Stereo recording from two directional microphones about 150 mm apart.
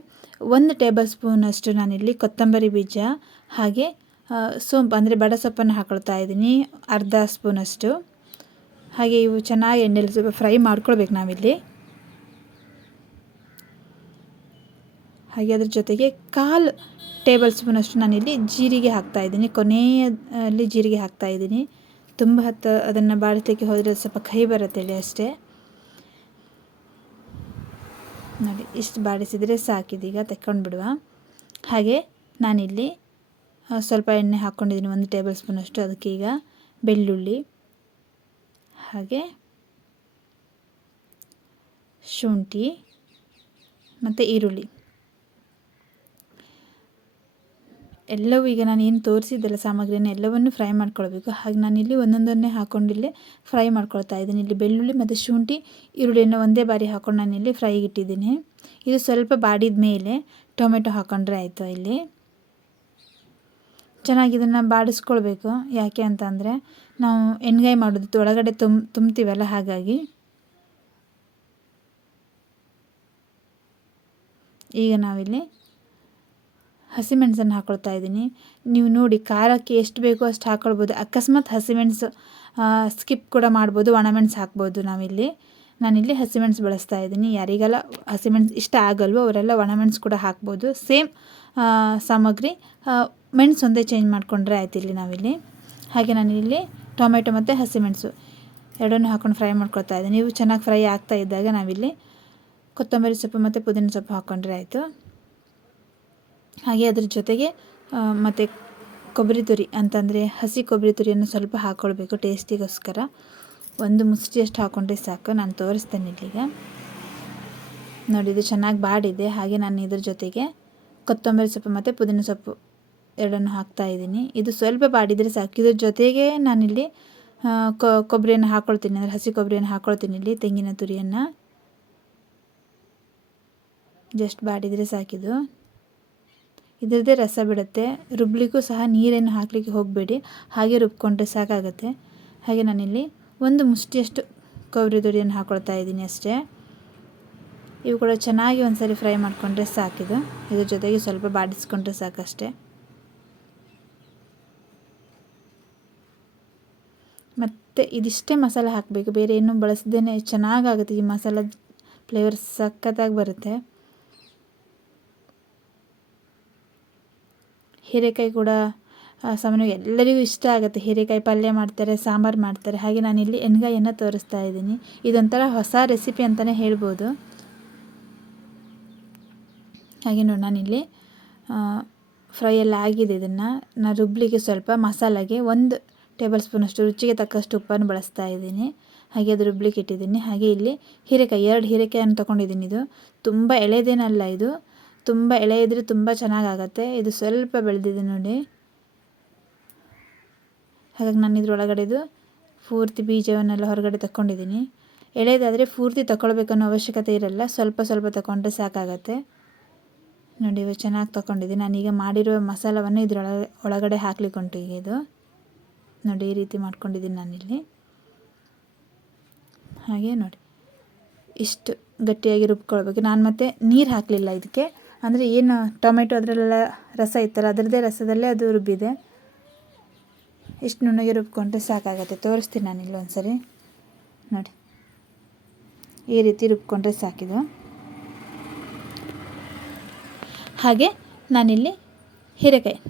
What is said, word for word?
ಒಂದು ಟೇಬಲ್ ಸ್ಪೂನಷ್ಟು ನಾನಿಲ್ಲಿ ಕೊತ್ತಂಬರಿ ಬೀಜ ಹಾಗೆ ಸೋಂಪು ಅಂದರೆ ಬಡ ಸೊಪ್ಪನ್ನು ಹಾಕೊಳ್ತಾ ಇದ್ದೀನಿ ಅರ್ಧ ಸ್ಪೂನಷ್ಟು. ಹಾಗೆ ಇವು ಚೆನ್ನಾಗಿ ಎಣ್ಣೆಲಿ ಸ್ವಲ್ಪ ಫ್ರೈ ಮಾಡ್ಕೊಳ್ಬೇಕು ನಾವಿಲ್ಲಿ. ಹಾಗೆ ಅದ್ರ ಜೊತೆಗೆ ಕಾಲು ಟೇಬಲ್ ಸ್ಪೂನಷ್ಟು ನಾನಿಲ್ಲಿ ಜೀರಿಗೆ ಹಾಕ್ತಾಯಿದ್ದೀನಿ. ಕೊನೆಯಲ್ಲಿ ಜೀರಿಗೆ ಹಾಕ್ತಾಯಿದ್ದೀನಿ. ತುಂಬ ಹೊತ್ತು ಅದನ್ನು ಬಾಡಿಸಲಿಕ್ಕೆ ಹೋದರೆ ಸ್ವಲ್ಪ ಕಹಿ ಬರುತ್ತೇಳಿ ಅಷ್ಟೇ. ನೋಡಿ ಇಷ್ಟು ಬಾಡಿಸಿದರೆ ಸಾಕಿದೀಗ ತೆಕ್ಕೊಂಡು ಬಿಡುವ. ಹಾಗೆ ನಾನಿಲ್ಲಿ ಸ್ವಲ್ಪ ಎಣ್ಣೆ ಹಾಕ್ಕೊಂಡಿದ್ದೀನಿ ಒಂದು ಟೇಬಲ್ ಸ್ಪೂನಷ್ಟು. ಅದಕ್ಕೆ ಈಗ ಬೆಳ್ಳುಳ್ಳಿ ಹಾಗೆ ಶುಂಠಿ ಮತ್ತು ಈರುಳ್ಳಿ ಎಲ್ಲವೂ ಈಗ ನಾನು ಏನು ತೋರಿಸಿದ್ದೆಲ್ಲ ಸಾಮಗ್ರಿಯನ್ನು ಎಲ್ಲವನ್ನು ಫ್ರೈ ಮಾಡ್ಕೊಳ್ಬೇಕು. ಹಾಗೆ ನಾನಿಲ್ಲಿ ಒಂದೊಂದನ್ನೇ ಹಾಕ್ಕೊಂಡಿಲ್ಲಿ ಫ್ರೈ ಮಾಡ್ಕೊಳ್ತಾ ಇದ್ದೀನಿ. ಇಲ್ಲಿ ಬೆಳ್ಳುಳ್ಳಿ ಮತ್ತು ಶುಂಠಿ ಈರುಳ್ಳಿಯನ್ನು ಒಂದೇ ಬಾರಿ ಹಾಕ್ಕೊಂಡು ನಾನಿಲ್ಲಿ ಫ್ರೈಗೆ ಇಟ್ಟಿದ್ದೀನಿ. ಇದು ಸ್ವಲ್ಪ ಬಾಡಿದ ಮೇಲೆ ಟೊಮೆಟೊ ಹಾಕ್ಕೊಂಡ್ರೆ ಆಯಿತು. ಇಲ್ಲಿ ಚೆನ್ನಾಗಿ ಇದನ್ನು ಬಾಡಿಸ್ಕೊಳ್ಬೇಕು. ಯಾಕೆ ಅಂತಂದರೆ ನಾವು ಎಣ್ಗಾಯಿ ಮಾಡೋದು ಒಳಗಡೆ ತುಂಬ ತುಂಬ್ತೀವಲ್ಲ, ಹಾಗಾಗಿ ಈಗ ನಾವಿಲ್ಲಿ ಹಸಿಮೆಣಸನ್ನು ಹಾಕ್ಕೊಳ್ತಾ ಇದ್ದೀನಿ. ನೀವು ನೋಡಿ ಖಾರಕ್ಕೆ ಎಷ್ಟು ಬೇಕೋ ಅಷ್ಟು ಹಾಕ್ಕೊಳ್ಬೋದು. ಅಕಸ್ಮಾತ್ ಹಸಿಮೆಣಸು ಸ್ಕಿಪ್ ಕೂಡ ಮಾಡ್ಬೋದು, ಒಣಮೆಣಸು ಹಾಕ್ಬೋದು. ನಾವಿಲ್ಲಿ ನಾನಿಲ್ಲಿ ಹಸಿಮೆಣಸು ಬಳಸ್ತಾ ಇದ್ದೀನಿ. ಯಾರಿಗೆಲ್ಲ ಹಸಿಮೆಣಸು ಇಷ್ಟ ಆಗಲ್ವೋ ಅವರೆಲ್ಲ ಒಣಮೆಣಸು ಕೂಡ ಹಾಕ್ಬೋದು. ಸೇಮ್ ಸಾಮಗ್ರಿ, ಮೆಣಸು ಒಂದೇ ಚೇಂಜ್ ಮಾಡಿಕೊಂಡ್ರೆ ಆಯ್ತು ಇಲ್ಲಿ ನಾವಿಲ್ಲಿ. ಹಾಗೆ ನಾನಿಲ್ಲಿ ಟೊಮೆಟೊ ಮತ್ತು ಹಸಿಮೆಣಸು ಎರಡನ್ನೂ ಹಾಕ್ಕೊಂಡು ಫ್ರೈ ಮಾಡ್ಕೊಳ್ತಾ ಇದ್ದೀನಿ. ನೀವು ಚೆನ್ನಾಗಿ ಫ್ರೈ ಆಗ್ತಾ ಇದ್ದಾಗ ನಾವಿಲ್ಲಿ ಕೊತ್ತಂಬರಿ ಸೊಪ್ಪು ಮತ್ತು ಪುದೀನ ಸೊಪ್ಪು ಹಾಕ್ಕೊಂಡ್ರೆ ಆಯಿತು. ಹಾಗೆ ಅದ್ರ ಜೊತೆಗೆ ಮತ್ತು ಕೊಬ್ಬರಿ ತುರಿ ಅಂತಂದರೆ ಹಸಿ ಕೊಬ್ಬರಿ ತುರಿಯನ್ನು ಸ್ವಲ್ಪ ಹಾಕ್ಕೊಳ್ಬೇಕು ಟೇಸ್ಟಿಗೋಸ್ಕರ. ಒಂದು ಮುಷ್ಟಿಯಷ್ಟು ಹಾಕ್ಕೊಂಡ್ರೆ ಸಾಕು. ನಾನು ತೋರಿಸ್ತೇನೆ ಇಲ್ಲಿಗ. ನೋಡಿ ಇದು ಚೆನ್ನಾಗಿ ಬಾಡಿದೆ. ಹಾಗೆ ನಾನು ಇದ್ರ ಜೊತೆಗೆ ಕೊತ್ತಂಬರಿ ಸೊಪ್ಪು ಮತ್ತು ಪುದೀನ ಸೊಪ್ಪು ಎರಡನ್ನು ಹಾಕ್ತಾಯಿದ್ದೀನಿ. ಇದು ಸ್ವಲ್ಪ ಬಾಡಿದರೆ ಸಾಕು. ಇದ್ರ ಜೊತೆಗೆ ನಾನಿಲ್ಲಿ ಕೊಬ್ಬರಿಯನ್ನು ಹಾಕ್ಕೊಳ್ತೀನಿ, ಅಂದರೆ ಹಸಿ ಕೊಬ್ಬರಿಯನ್ನು ಹಾಕ್ಕೊಳ್ತೀನಿ ಇಲ್ಲಿ, ತೆಂಗಿನ ತುರಿಯನ್ನು ಜಸ್ಟ್ ಬಾಡಿದರೆ ಸಾಕಿದು. ಇದರದ್ದೇ ರಸ ಬಿಡುತ್ತೆ. ರುಬ್ಲಿಕ್ಕೂ ಸಹ ನೀರನ್ನು ಹಾಕಲಿಕ್ಕೆ ಹೋಗಬೇಡಿ, ಹಾಗೆ ರುಬ್ಕೊಂಡ್ರೆ ಸಾಕಾಗುತ್ತೆ. ಹಾಗೆ ನಾನಿಲ್ಲಿ ಒಂದು ಮುಷ್ಟಿಯಷ್ಟು ಕೊಬ್ಬರಿ ತುರಿಯನ್ನು ಹಾಕ್ಕೊಳ್ತಾ ಇದ್ದೀನಿ ಅಷ್ಟೇ. ಇವು ಕೂಡ ಚೆನ್ನಾಗಿ ಒಂದು ಸರಿ ಫ್ರೈ ಮಾಡಿಕೊಂಡ್ರೆ ಸಾಕಿದು. ಇದ್ರ ಜೊತೆಗೆ ಸ್ವಲ್ಪ ಬಾಡಿಸ್ಕೊಂಡ್ರೆ ಸಾಕಷ್ಟೇ. ಮತ್ತು ಇದಿಷ್ಟೇ ಮಸಾಲೆ ಹಾಕಬೇಕು, ಬೇರೆ ಏನೂ ಬಳಸದೇ ಚೆನ್ನಾಗಾಗುತ್ತೆ. ಈ ಮಸಾಲ ಫ್ಲೇವರ್ ಸಖತ್ತಾಗಿ ಬರುತ್ತೆ. ಹೀರೆಕಾಯಿ ಕೂಡ ಸಾಮಾನ್ಯವಾಗಿ ಎಲ್ಲರಿಗೂ ಇಷ್ಟ ಆಗುತ್ತೆ. ಹೀರೆಕಾಯಿ ಪಲ್ಯ ಮಾಡ್ತಾರೆ, ಸಾಂಬಾರು ಮಾಡ್ತಾರೆ. ಹಾಗೆ ನಾನಿಲ್ಲಿ ಎಣ್ಗಾಯಿಯನ್ನು ತೋರಿಸ್ತಾ ಇದ್ದೀನಿ. ಇದೊಂಥರ ಹೊಸ ರೆಸಿಪಿ ಅಂತಲೇ ಹೇಳ್ಬೋದು. ಹಾಗೆ ನೋಡಿ ನಾನಿಲ್ಲಿ ಫ್ರೈ ಎಲ್ಲ ಆಗಿದೆ. ಇದನ್ನು ನಾನು ರುಬ್ಲಿಕ್ಕೆ ಸ್ವಲ್ಪ ಮಸಾಲೆಗೆ ಒಂದು ಟೇಬಲ್ ಸ್ಪೂನಷ್ಟು ರುಚಿಗೆ ತಕ್ಕಷ್ಟು ಉಪ್ಪನ್ನು ಬಳಸ್ತಾ ಇದ್ದೀನಿ. ಹಾಗೆ ಅದು ರುಬ್ಲಿಕ್ಕೆ ಇಟ್ಟಿದ್ದೀನಿ. ಹಾಗೆ ಇಲ್ಲಿ ಹೀರೆಕಾಯಿ ಎರಡು ಹೀರೆಕಾಯನ್ನು ತೊಗೊಂಡಿದ್ದೀನಿ. ಇದು ತುಂಬ ಎಳೆದೇನಲ್ಲ, ಇದು ತುಂಬ ಎಳೆ ಇದ್ದರೆ ತುಂಬ ಚೆನ್ನಾಗಾಗತ್ತೆ. ಇದು ಸ್ವಲ್ಪ ಬೆಳೆದಿದೆ ನೋಡಿ. ಹಾಗಾಗಿ ನಾನು ಇದ್ರೊಳಗಡೆದು ಪೂರ್ತಿ ಬೀಜವನ್ನೆಲ್ಲ ಹೊರಗಡೆ ತಗೊಂಡಿದ್ದೀನಿ. ಎಳೆದಾದರೆ ಪೂರ್ತಿ ತಗೊಳ್ಬೇಕನ್ನೋ ಅವಶ್ಯಕತೆ ಇರಲ್ಲ, ಸ್ವಲ್ಪ ಸ್ವಲ್ಪ ತಗೊಂಡ್ರೆ ಸಾಕಾಗತ್ತೆ. ನೋಡಿ ಇವಾಗ ಚೆನ್ನಾಗಿ ತಗೊಂಡಿದ್ದೀನಿ. ನಾನೀಗ ಮಾಡಿರೋ ಮಸಾಲವನ್ನು ಇದ್ರೊಳಗೆ ಒಳಗಡೆ ಹಾಕ್ಲಿಕ್ಕೆ ಉಂಟು. ಈಗ ಇದು ನೋಡಿ ಈ ರೀತಿ ಮಾಡ್ಕೊಂಡಿದ್ದೀನಿ ನಾನಿಲ್ಲಿ. ಹಾಗೆ ನೋಡಿ ಇಷ್ಟು ಗಟ್ಟಿಯಾಗಿ ರುಬ್ಕೊಳ್ಬೇಕು. ನಾನು ಮತ್ತೆ ನೀರು ಹಾಕಲಿಲ್ಲ ಇದಕ್ಕೆ, ಅಂದರೆ ಏನು ಟೊಮೆಟೊ ಅದರಲ್ಲೆಲ್ಲ ರಸ ಇತ್ತಲ್ಲ, ಅದರದ್ದೇ ರಸದಲ್ಲೇ ಅದು ರುಬ್ಬಿದೆ. ಇಷ್ಟು ನುಣ್ಣಗೆ ರುಬ್ಕೊಂಡ್ರೆ ಸಾಕಾಗುತ್ತೆ. ತೋರಿಸ್ತೀನಿ ನಾನು ಇಲ್ಲೊಂದು ಸರಿ ನೋಡಿ. ಈ ರೀತಿ ರುಬ್ಕೊಂಡ್ರೆ ಸಾಕಿದು. ಹಾಗೆ ನಾನಿಲ್ಲಿ ಹೀರೆಕಾಯಿ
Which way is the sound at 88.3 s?
45° right (ahead or behind).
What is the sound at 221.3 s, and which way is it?
A woman's voice, 30° right (ahead or behind).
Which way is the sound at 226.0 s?
15° right (ahead or behind).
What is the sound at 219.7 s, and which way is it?
Speech, 35° right (ahead or behind).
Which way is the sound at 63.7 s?
35° right (ahead or behind).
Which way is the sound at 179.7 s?
30° right (ahead or behind).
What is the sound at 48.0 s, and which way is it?
Speech, 40° right (ahead or behind).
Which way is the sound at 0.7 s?
35° right (ahead or behind).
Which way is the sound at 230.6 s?
20° right (ahead or behind).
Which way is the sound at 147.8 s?
30° right (ahead or behind).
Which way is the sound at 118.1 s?
30° right (ahead or behind).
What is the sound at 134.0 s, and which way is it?
A woman's voice, 35° right (ahead or behind).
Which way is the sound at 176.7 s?
35° right (ahead or behind).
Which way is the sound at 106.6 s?
40° right (ahead or behind).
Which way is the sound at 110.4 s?
35° right (ahead or behind).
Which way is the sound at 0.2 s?
30° right (ahead or behind).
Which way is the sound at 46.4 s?
35° right (ahead or behind).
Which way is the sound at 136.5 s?
35° right (ahead or behind).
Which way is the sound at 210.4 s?
35° right (ahead or behind).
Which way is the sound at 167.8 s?
35° right (ahead or behind).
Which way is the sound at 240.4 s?
40° right (ahead or behind).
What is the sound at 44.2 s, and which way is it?
Speech, 40° right (ahead or behind).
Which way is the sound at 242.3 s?
35° right (ahead or behind).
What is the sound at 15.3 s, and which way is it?
Speech, 40° right (ahead or behind).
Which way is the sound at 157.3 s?
35° right (ahead or behind).